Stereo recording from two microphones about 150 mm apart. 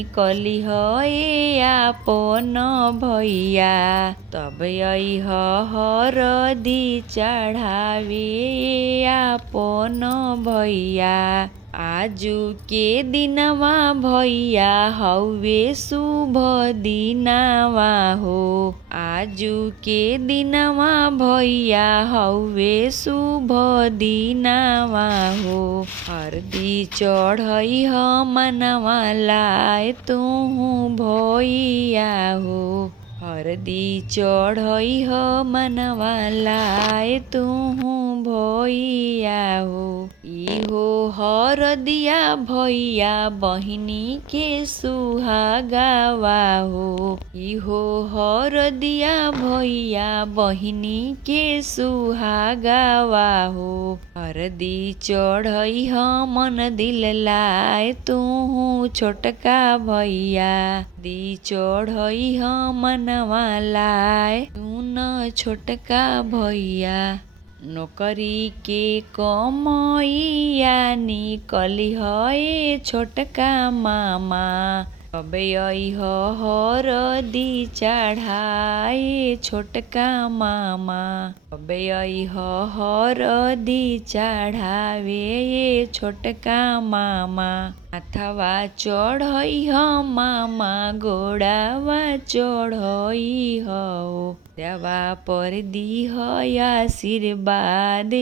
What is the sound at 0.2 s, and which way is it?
Speech, 45° right (ahead or behind).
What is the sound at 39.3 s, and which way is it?
Music, 55° right (ahead or behind).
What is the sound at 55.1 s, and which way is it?
Music, 55° right (ahead or behind).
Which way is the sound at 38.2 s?
50° right (ahead or behind).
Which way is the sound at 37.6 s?
30° right (ahead or behind).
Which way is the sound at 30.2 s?
35° right (ahead or behind).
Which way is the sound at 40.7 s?
50° right (ahead or behind).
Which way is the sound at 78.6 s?
50° right (ahead or behind).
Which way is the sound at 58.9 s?
55° right (ahead or behind).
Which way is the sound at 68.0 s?
45° right (ahead or behind).